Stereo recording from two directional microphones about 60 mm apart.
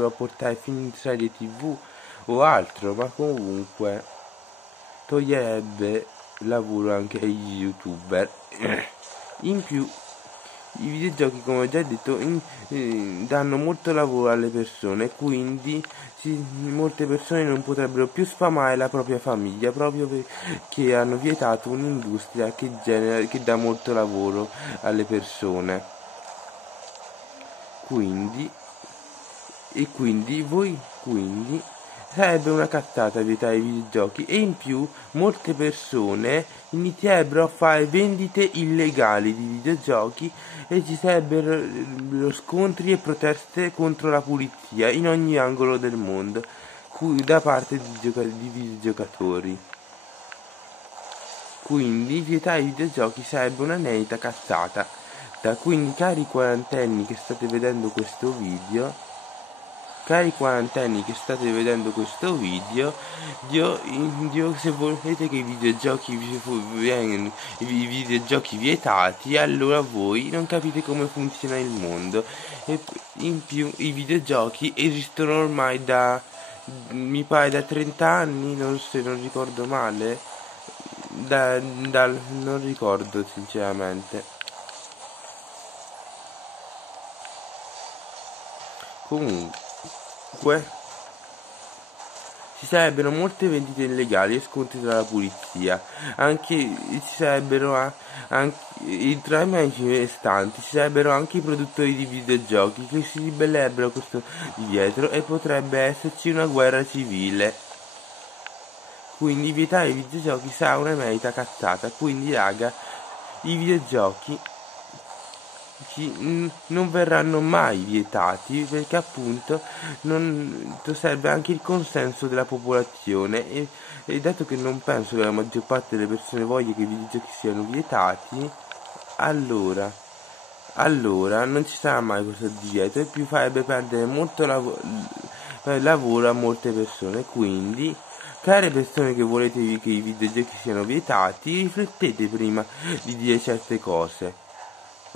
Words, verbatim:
a portare film in serie tv o altro, ma comunque toglierebbe lavoro anche agli youtuber. In più i videogiochi, come ho già detto, in, eh, danno molto lavoro alle persone, quindi si, molte persone non potrebbero più sfamare la propria famiglia proprio perché hanno vietato un'industria che genera, che dà molto lavoro alle persone. Quindi e quindi voi quindi sarebbe una cazzata vietare i videogiochi, e in più molte persone inizierebbero a fare vendite illegali di videogiochi e ci sarebbero scontri e proteste contro la pulizia in ogni angolo del mondo da parte di, gioca di videogiocatori. Quindi vietare i videogiochi sarebbe una netta cazzata. Quindi, cari quarantenni che state vedendo questo video, Cari quarantenni che state vedendo questo video, io, io se volete che i videogiochi vengano i videogiochi vietati, allora voi non capite come funziona il mondo. E in più i videogiochi esistono ormai da, mi pare, da trenta anni, non se non ricordo male, da, da non ricordo sinceramente. Comunque ci sarebbero molte vendite illegali e scontri tra la polizia, anche ci sarebbero anche tra i manifestanti, ci sarebbero anche i produttori di videogiochi che si ribellerebbero a questo divieto e potrebbe esserci una guerra civile. Quindi vietare i videogiochi sarà una merita cazzata. Quindi raga, i videogiochi non verranno mai vietati perché appunto non serve anche il consenso della popolazione, e, e dato che non penso che la maggior parte delle persone voglia che i videogiochi siano vietati, allora allora non ci sarà mai questo divieto, e più farebbe perdere molto lav lavoro a molte persone. Quindi, care persone che volete che i videogiochi siano vietati, riflettete prima di dire certe cose.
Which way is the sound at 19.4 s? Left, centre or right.
Left.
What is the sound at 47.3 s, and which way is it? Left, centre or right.
Speech, left.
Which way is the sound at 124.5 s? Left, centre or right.
Left.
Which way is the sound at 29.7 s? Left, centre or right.
Left.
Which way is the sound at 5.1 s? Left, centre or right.
Left.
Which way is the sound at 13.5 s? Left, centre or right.
Left.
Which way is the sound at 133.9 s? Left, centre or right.
Left.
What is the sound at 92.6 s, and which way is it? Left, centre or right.
Speech, left.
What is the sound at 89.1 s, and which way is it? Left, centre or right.
Speech, left.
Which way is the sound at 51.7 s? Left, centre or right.
Left.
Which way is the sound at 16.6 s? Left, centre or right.
Left.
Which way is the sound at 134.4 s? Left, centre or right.
Left.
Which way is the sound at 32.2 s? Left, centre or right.
Left.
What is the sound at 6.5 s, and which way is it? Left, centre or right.
Speech, left.